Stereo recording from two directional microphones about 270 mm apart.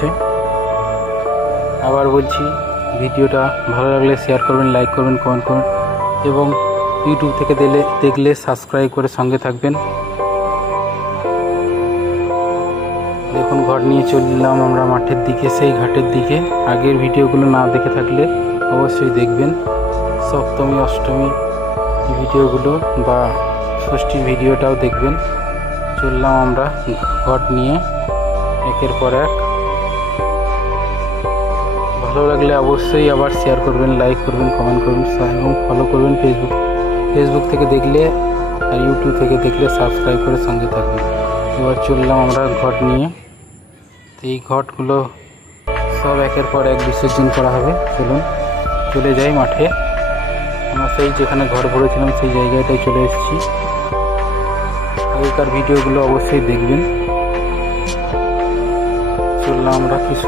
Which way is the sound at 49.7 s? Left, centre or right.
Centre.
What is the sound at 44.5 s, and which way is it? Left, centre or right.
Speech, centre.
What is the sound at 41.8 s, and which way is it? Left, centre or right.
Speech, centre.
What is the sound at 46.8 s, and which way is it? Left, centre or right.
Speech, centre.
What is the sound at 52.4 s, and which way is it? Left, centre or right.
Speech, left.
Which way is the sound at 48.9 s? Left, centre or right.
Centre.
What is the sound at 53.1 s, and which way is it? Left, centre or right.
Speech, centre.